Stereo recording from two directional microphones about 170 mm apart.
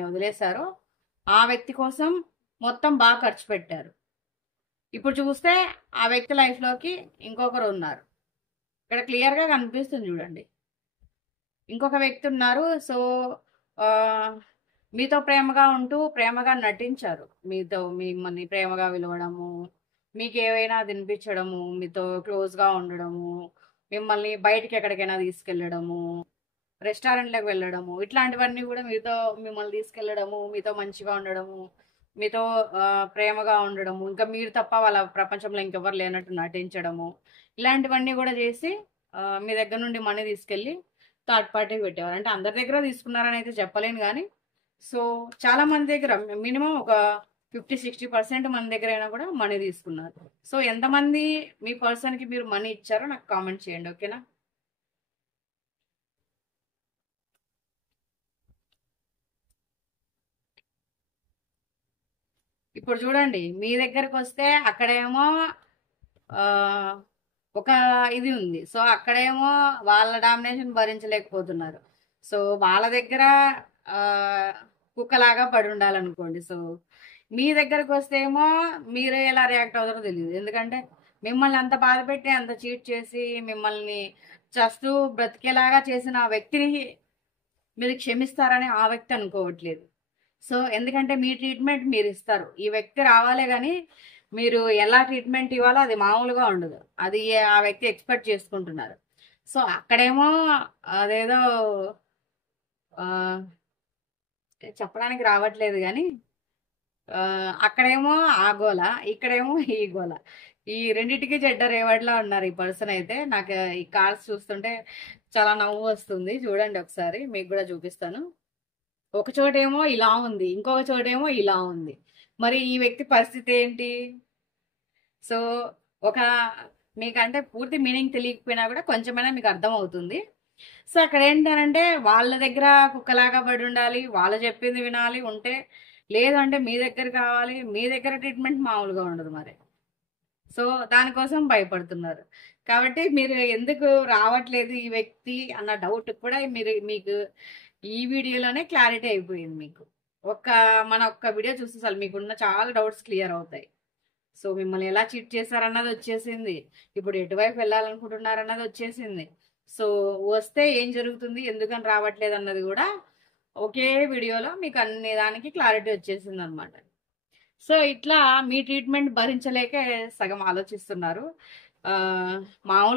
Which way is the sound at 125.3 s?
45° left (ahead or behind).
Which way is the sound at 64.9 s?
50° left (ahead or behind).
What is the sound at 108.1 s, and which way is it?
A woman's voice, 50° left (ahead or behind).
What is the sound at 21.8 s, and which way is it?
Mantra, 45° left (ahead or behind).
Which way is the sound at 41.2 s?
30° left (ahead or behind).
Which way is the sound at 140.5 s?
50° left (ahead or behind).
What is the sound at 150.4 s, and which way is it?
A woman's voice, 45° left (ahead or behind).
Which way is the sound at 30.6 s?
50° left (ahead or behind).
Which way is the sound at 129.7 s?
45° left (ahead or behind).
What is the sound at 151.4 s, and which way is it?
Speech, 40° left (ahead or behind).